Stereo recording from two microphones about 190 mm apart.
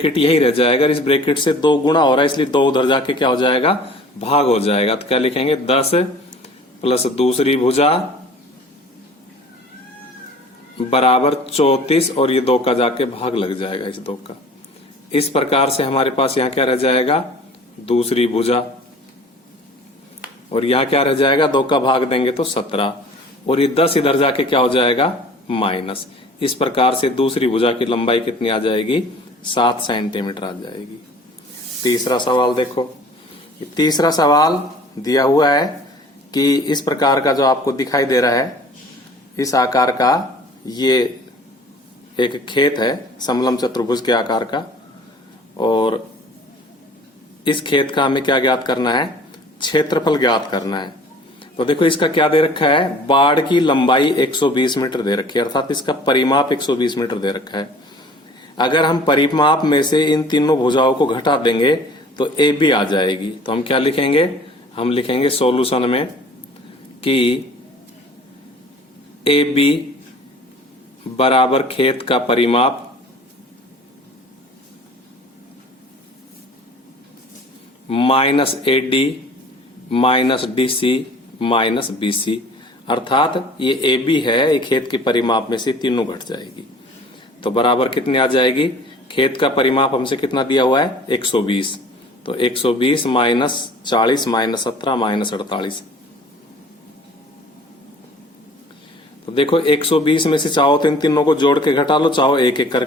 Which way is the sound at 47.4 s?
25° left (ahead or behind).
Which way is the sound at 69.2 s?
30° left (ahead or behind).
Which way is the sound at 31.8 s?
20° left (ahead or behind).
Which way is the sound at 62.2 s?
25° left (ahead or behind).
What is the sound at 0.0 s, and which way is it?
Speech, 30° left (ahead or behind).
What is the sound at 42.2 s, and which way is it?
Speech, 25° left (ahead or behind).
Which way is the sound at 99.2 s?
25° left (ahead or behind).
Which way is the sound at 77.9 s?
30° left (ahead or behind).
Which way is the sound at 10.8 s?
30° left (ahead or behind).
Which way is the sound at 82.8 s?
25° left (ahead or behind).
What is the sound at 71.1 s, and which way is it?
Speech, 30° left (ahead or behind).